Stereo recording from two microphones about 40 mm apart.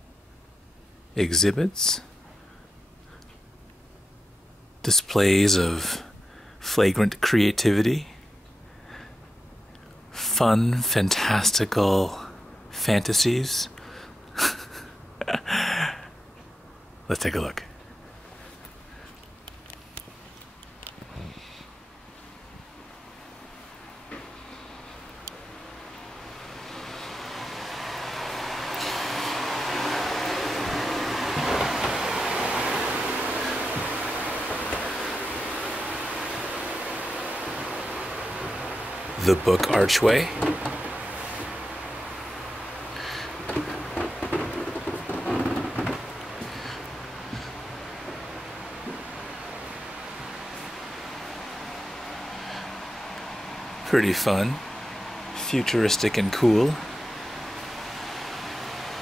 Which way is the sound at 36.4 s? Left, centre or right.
Right.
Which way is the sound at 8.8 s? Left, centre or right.
Centre.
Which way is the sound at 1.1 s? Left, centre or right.
Centre.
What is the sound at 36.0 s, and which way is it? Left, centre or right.
Waterfall, centre.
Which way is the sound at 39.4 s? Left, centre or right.
Centre.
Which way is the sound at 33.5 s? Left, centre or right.
Right.